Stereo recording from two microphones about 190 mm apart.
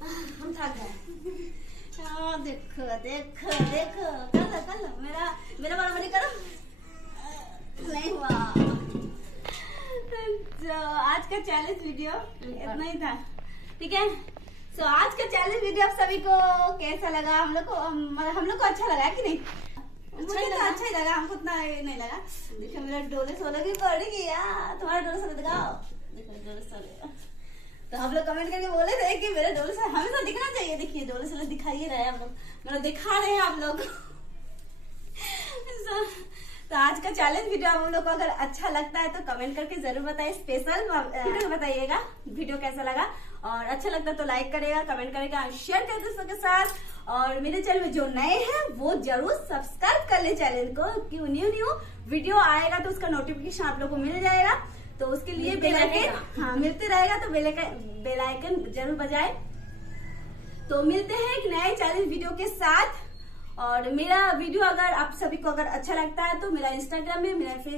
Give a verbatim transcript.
हम थक गए। हाँ देखो देखो देखो, कर लो कर लो, मेरा मेरा बराबरी करो। नहीं हुआ। तो आज का चैलेंज वीडियो इतना ही था, ठीक है। तो आज का चैलेंज वीडियो आप सभी को कैसा लगा? हम लोग को हम लोग को अच्छा लगा कि नहीं? मुझे तो अच्छा ही लगा, हमको उतना नहीं लगा। देखो मेरा डोले सोले की पड़ेगी यार, तुम्हारा डोले सोले दिखाओ। देखो डोले सोले, तो हम लोग कमेंट करके बोले थे कि मेरे डोले सोले हमेशा दिखना चाहिए। देखिए डोले सोले दिखाई रहे हम लोग, मतलब दिखा रहे हैं आप लोग। तो आज का चैलेंज वीडियो हम लोग को अगर अच्छा लगता है तो कमेंट करके जरूर बताइए, स्पेशल वीडियो बताइएगा वीडियो कैसा लगा। और अच्छा लगता तो लाइक करेगा, कमेंट करेगा, शेयर कर दोस्तों के साथ। और मेरे चैनल में जो नए हैं वो जरूर सब्सक्राइब कर ले चैनल को, क्यों न्यू न्यू वीडियो आएगा तो उसका नोटिफिकेशन आप लोग को मिल जाएगा। तो उसके लिए बेल आइकन हाँ मिलते रहेगा, तो बेल आइकन बेल आइकन जरूर बजाए। तो मिलते हैं एक नए चैलेंज वीडियो के साथ। और मेरा वीडियो अगर आप सभी को अगर अच्छा लगता है तो मेरा इंस्टाग्राम में, मेरा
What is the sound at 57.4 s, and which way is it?
A woman's voice, centre (ahead or behind).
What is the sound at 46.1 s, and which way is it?
A woman's voice, 15° left (ahead or behind).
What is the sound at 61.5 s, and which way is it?
A woman's voice, 15° left (ahead or behind).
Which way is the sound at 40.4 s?
15° left (ahead or behind).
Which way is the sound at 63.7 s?
Centre (ahead or behind).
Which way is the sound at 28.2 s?
15° left (ahead or behind).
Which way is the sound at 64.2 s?
15° left (ahead or behind).